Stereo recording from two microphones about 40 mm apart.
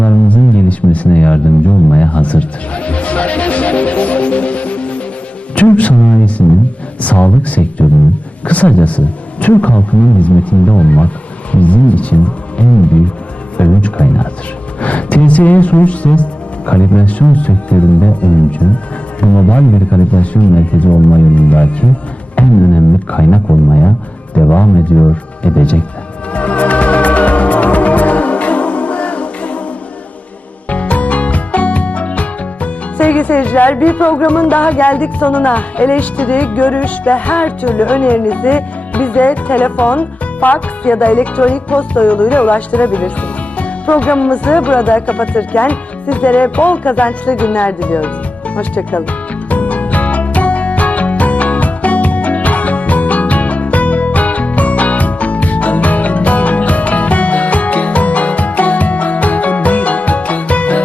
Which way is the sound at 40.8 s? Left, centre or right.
Left.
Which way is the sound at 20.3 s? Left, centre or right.
Left.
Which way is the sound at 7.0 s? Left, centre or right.
Left.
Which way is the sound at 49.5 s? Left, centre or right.
Left.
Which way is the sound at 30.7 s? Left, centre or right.
Left.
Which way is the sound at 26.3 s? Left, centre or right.
Left.